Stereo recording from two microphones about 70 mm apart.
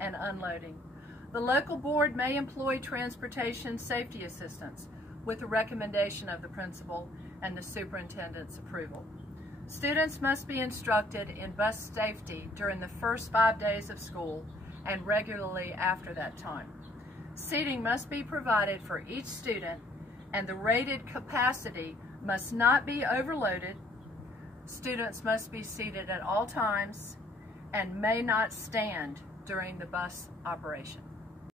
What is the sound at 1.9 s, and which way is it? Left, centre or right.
A woman's voice, right.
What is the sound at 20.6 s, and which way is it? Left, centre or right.
A woman's voice, right.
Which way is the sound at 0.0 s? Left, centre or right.
Right.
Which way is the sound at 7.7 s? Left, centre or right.
Right.